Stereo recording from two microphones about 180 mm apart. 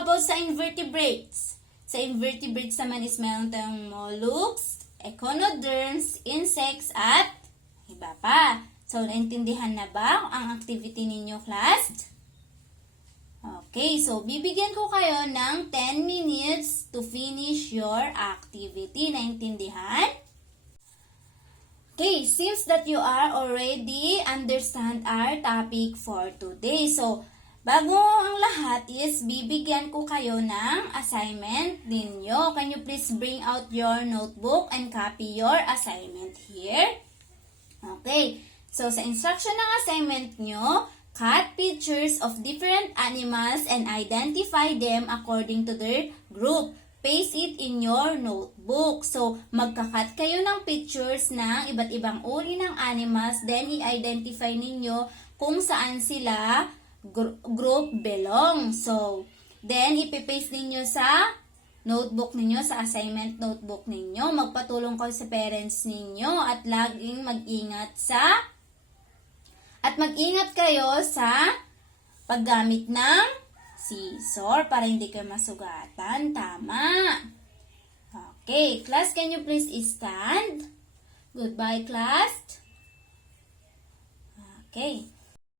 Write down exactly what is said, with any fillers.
About sa invertebrates. Sa invertebrates naman is meron tayong mollusks, echinoderms, insects, at iba pa. So, naintindihan na ba ang activity ninyo, class? Okay, so bibigyan ko kayo ng ten minutes to finish your activity. Naintindihan? Okay, seems that you are already understand our topic for today. So, bago ang lahat is bibigyan ko kayo ng assignment ninyo. Can you please bring out your notebook and copy your assignment here? Okay, so sa instruction ng assignment nyo, cut pictures of different animals and identify them according to their group. Paste it in your notebook. So, magkakat kayo ng pictures ng iba't ibang uri ng animals, then i-identify ninyo kung saan sila group belong. So, then ipipaste ninyo sa notebook ninyo, sa assignment notebook ninyo. Magpatulong kayo sa parents ninyo at laging mag-ingat sa at mag-ingat kayo sa paggamit ng scissor para hindi kayo masugatan. Tama. Okay, class, can you please stand? Goodbye, class. Okay.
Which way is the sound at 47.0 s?
15° left (ahead or behind).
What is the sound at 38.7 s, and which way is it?
A woman's voice, 15° left (ahead or behind).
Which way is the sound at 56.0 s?
15° left (ahead or behind).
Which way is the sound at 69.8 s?
15° left (ahead or behind).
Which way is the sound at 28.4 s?
15° left (ahead or behind).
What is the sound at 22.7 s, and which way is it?
A woman's voice, 15° left (ahead or behind).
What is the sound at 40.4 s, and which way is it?
A woman's voice, 15° left (ahead or behind).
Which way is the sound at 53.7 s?
15° left (ahead or behind).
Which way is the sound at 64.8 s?
15° left (ahead or behind).